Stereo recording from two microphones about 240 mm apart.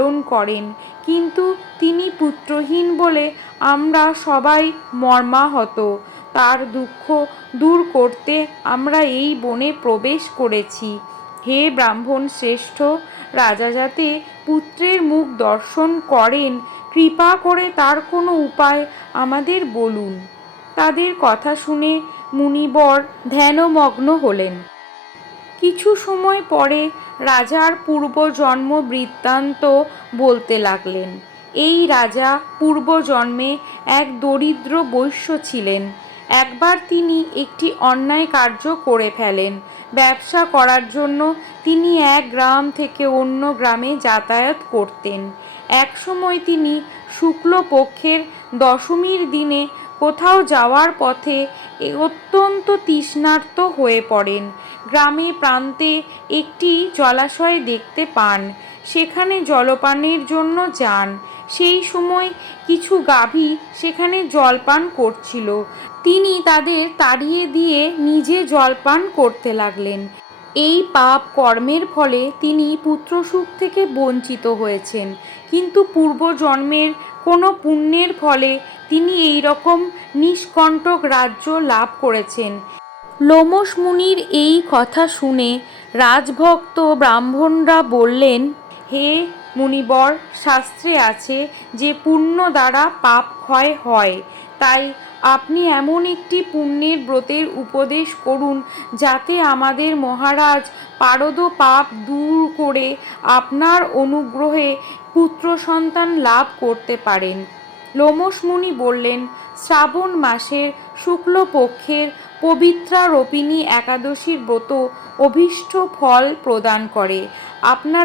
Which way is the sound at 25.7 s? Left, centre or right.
Centre.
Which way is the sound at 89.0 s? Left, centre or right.
Centre.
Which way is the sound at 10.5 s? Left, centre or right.
Centre.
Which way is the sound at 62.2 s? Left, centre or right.
Centre.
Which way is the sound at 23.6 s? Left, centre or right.
Centre.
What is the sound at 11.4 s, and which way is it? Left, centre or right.
A woman's voice, centre.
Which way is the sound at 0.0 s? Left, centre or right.
Centre.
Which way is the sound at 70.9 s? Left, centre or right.
Centre.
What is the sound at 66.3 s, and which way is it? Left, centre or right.
A woman's voice, centre.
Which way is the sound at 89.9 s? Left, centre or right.
Centre.